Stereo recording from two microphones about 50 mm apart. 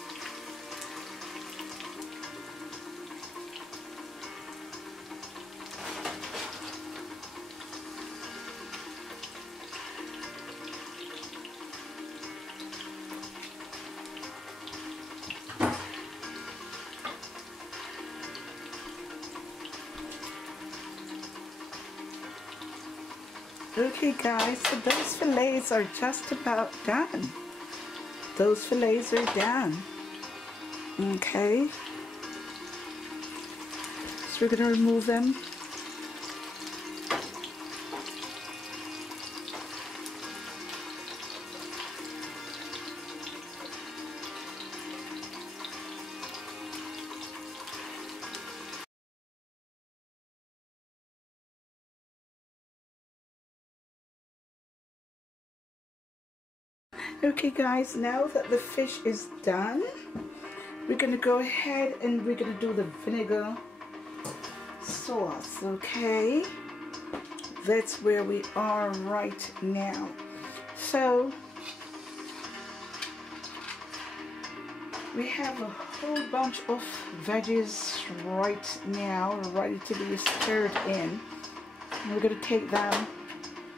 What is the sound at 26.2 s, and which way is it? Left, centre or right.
Speech, centre.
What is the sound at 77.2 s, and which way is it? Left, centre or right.
Speech, centre.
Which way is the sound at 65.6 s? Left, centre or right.
Left.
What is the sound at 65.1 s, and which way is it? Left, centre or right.
A woman's voice, left.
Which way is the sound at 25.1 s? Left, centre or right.
Left.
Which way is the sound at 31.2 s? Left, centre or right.
Left.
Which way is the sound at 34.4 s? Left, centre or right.
Left.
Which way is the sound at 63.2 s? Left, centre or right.
Centre.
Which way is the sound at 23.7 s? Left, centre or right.
Left.